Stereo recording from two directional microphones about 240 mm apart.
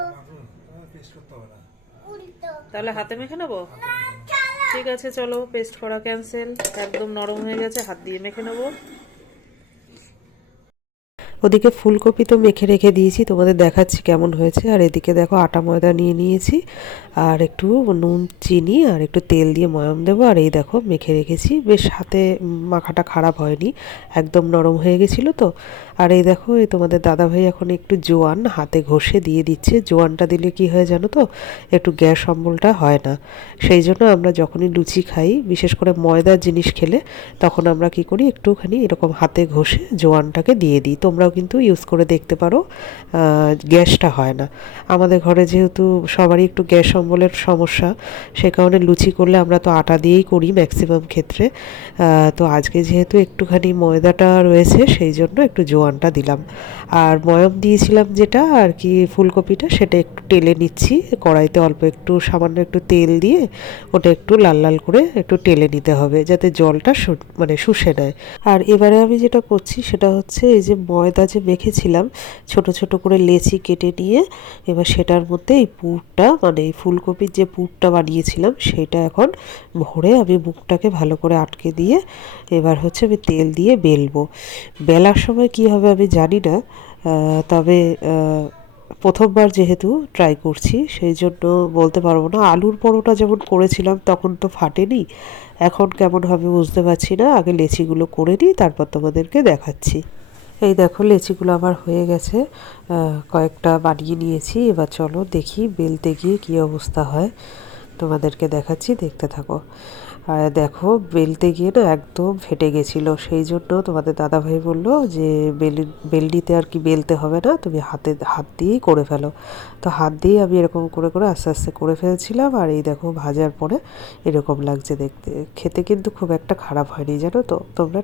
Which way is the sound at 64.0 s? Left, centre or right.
Left.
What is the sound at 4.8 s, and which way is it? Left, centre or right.
Speech, centre.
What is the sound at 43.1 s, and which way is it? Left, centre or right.
Speech, left.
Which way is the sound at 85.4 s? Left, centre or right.
Left.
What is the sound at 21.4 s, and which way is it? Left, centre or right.
Speech, left.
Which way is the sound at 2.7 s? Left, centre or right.
Centre.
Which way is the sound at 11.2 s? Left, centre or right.
Left.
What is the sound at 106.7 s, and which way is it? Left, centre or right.
A woman's voice, left.